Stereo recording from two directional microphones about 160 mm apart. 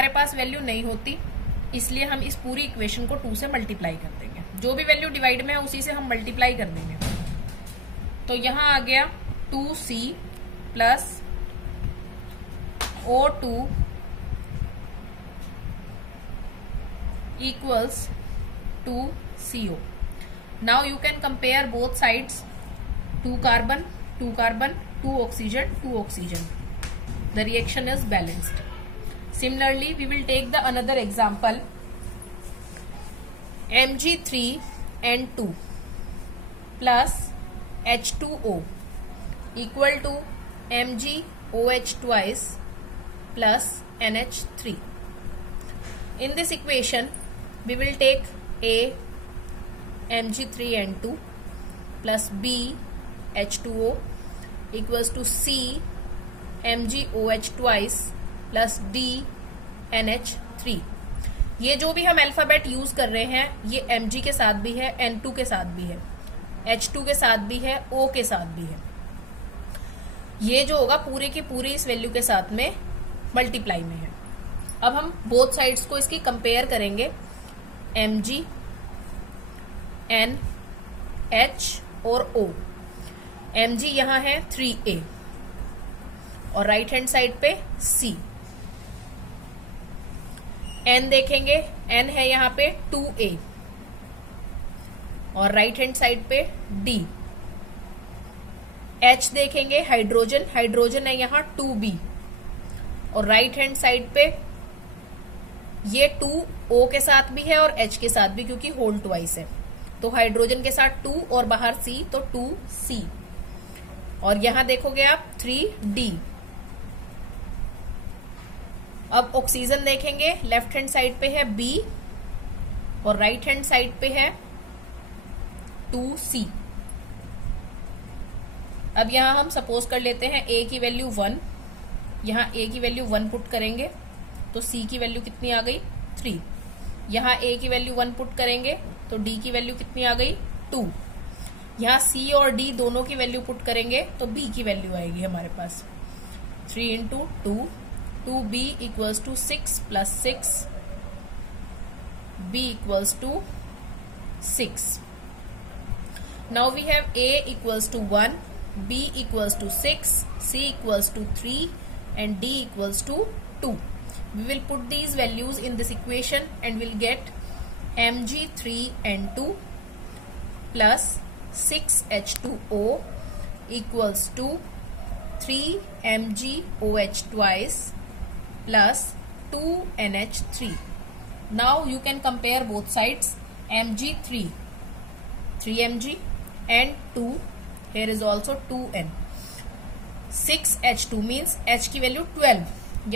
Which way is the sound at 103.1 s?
50° right (ahead or behind).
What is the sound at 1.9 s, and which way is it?
A woman's voice, 90° right.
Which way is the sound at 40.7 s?
55° right (ahead or behind).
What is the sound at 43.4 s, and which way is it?
A woman's voice, 55° right (ahead or behind).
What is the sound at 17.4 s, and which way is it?
A woman's voice, 90° right.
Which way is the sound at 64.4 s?
50° right (ahead or behind).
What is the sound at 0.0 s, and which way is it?
A woman's voice, 90° right.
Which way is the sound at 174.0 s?
50° right (ahead or behind).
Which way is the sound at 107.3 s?
50° right (ahead or behind).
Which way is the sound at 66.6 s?
45° right (ahead or behind).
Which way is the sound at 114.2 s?
55° right (ahead or behind).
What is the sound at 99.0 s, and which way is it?
A woman's voice, 50° right (ahead or behind).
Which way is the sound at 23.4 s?
85° right.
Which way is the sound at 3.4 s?
80° right.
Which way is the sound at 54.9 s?
55° right (ahead or behind).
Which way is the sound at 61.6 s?
50° right (ahead or behind).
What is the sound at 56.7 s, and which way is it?
A woman's voice, 55° right (ahead or behind).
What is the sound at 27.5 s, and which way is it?
A woman's voice, 70° right (ahead or behind).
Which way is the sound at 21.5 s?
90° right.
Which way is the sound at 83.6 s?
55° right (ahead or behind).